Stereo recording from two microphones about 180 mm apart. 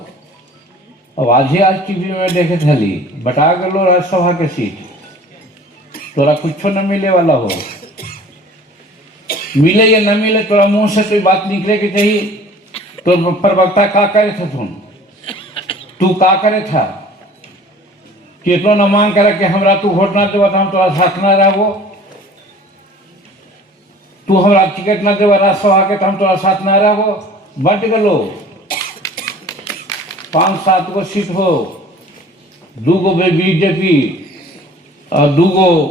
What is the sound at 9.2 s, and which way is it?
Cough, 55° left (ahead or behind).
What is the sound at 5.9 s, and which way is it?
Speech, 55° left (ahead or behind).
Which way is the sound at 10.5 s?
45° left (ahead or behind).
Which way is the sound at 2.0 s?
50° left (ahead or behind).